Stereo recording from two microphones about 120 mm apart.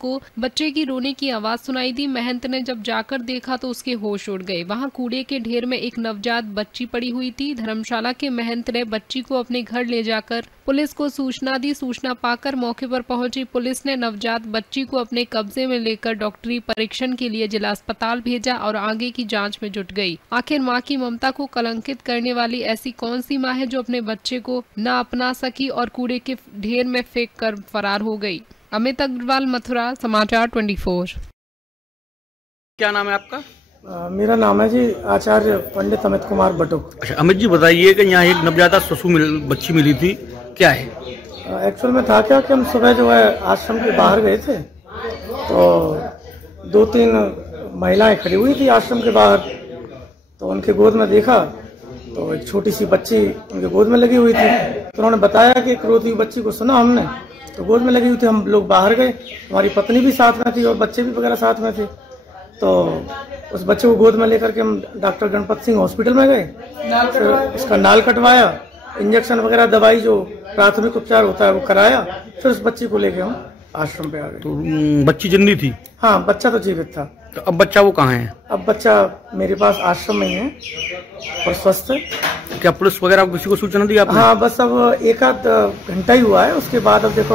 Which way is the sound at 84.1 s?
25° right (ahead or behind).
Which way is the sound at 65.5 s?
30° right (ahead or behind).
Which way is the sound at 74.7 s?
15° right (ahead or behind).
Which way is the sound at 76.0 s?
30° right (ahead or behind).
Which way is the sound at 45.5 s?
30° right (ahead or behind).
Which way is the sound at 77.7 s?
10° right (ahead or behind).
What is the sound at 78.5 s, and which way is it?
A man's voice, 30° right (ahead or behind).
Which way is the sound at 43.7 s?
25° right (ahead or behind).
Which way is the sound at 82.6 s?
15° right (ahead or behind).